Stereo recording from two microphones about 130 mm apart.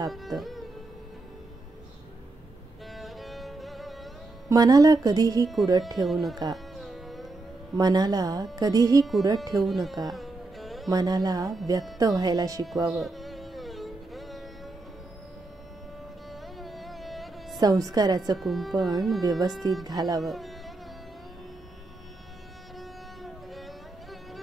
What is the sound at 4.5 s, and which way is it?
Speech, 30° right (ahead or behind).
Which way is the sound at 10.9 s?
30° right (ahead or behind).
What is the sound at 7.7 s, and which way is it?
Speech, 30° right (ahead or behind).